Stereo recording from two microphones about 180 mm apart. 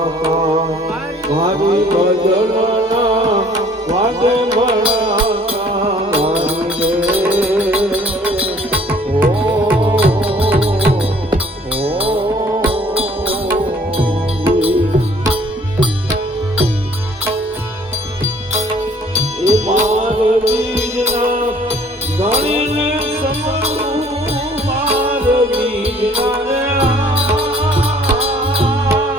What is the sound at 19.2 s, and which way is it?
Music, 40° right (ahead or behind).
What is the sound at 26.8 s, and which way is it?
Music, 30° right (ahead or behind).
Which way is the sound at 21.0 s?
35° right (ahead or behind).